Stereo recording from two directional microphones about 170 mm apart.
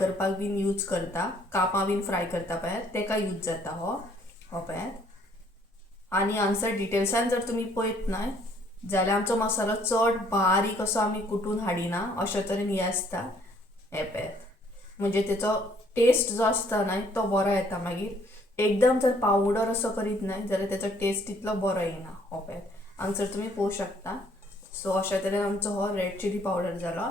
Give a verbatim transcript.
करपाक bin use करता, कापां बीन फ्राय करता पळयात तेका यूज जाता हो हो पळयात. आनी हांगसर डिटेल्सान जर तुमी पळयत न्हय जाल्यार आमचो मसालो चड बारीक असो आमी कुटून हाडिना, अशे तरेन हे आसता हे पळयात. म्हणजे तेचो टेस्ट जो आसता न्हय तो बरो येता. मागीर एकदम जर पावडर असो करीत न्हय जाल्यार तेचो टेस्ट तितलो बरो येना. हो पळयात हांगसर तुमी पळोवंक शकता. सो अशा तरेन आमचो हो रेड चिली पावडर जालो.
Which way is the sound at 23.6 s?
15° left (ahead or behind).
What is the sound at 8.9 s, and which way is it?
Speech, 15° left (ahead or behind).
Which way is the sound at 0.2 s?
15° left (ahead or behind).